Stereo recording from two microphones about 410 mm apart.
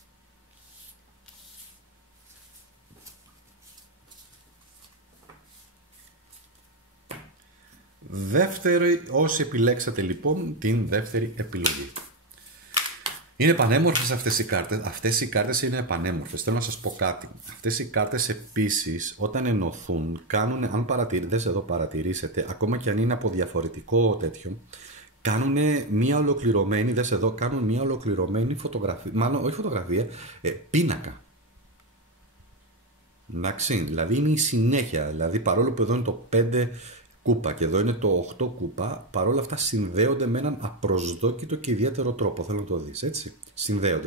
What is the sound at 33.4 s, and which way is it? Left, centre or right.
Speech, centre.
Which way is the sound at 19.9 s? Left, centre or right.
Right.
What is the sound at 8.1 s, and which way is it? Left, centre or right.
Speech, centre.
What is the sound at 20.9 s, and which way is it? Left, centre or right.
Speech, centre.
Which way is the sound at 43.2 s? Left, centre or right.
Centre.